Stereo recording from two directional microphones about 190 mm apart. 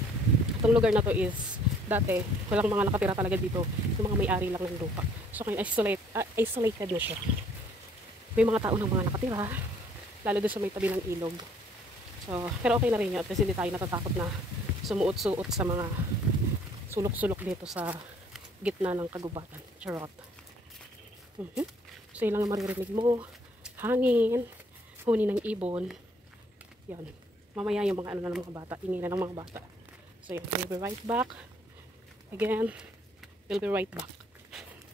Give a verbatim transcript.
Itong lugar na to is dati walang mga nakatira talaga dito, yung mga may-ari lang ng lupa. So ngayon isolate, uh, isolated na siya. May mga tao ng mga nakatira, lalo doon sa may tabi ng ilog. So pero okay na rin yun kasi hindi tayo natatakot na sumuot-suot sa mga sulok-sulok dito sa gitna ng kagubatan. Charot. Mm-hmm. So yun lang ang maririnig mo. Hangin, huni ng ibon. Yan. Mamaya yung mga ano na ng mga bata, ingay na ng mga bata. So yan, we'll be right back. Again, we'll be right back.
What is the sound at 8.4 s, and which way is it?
Speech, 10° right (ahead or behind).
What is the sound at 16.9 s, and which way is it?
Speech, 10° right (ahead or behind).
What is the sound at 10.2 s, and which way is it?
Speech, 10° right (ahead or behind).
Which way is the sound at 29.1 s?
20° right (ahead or behind).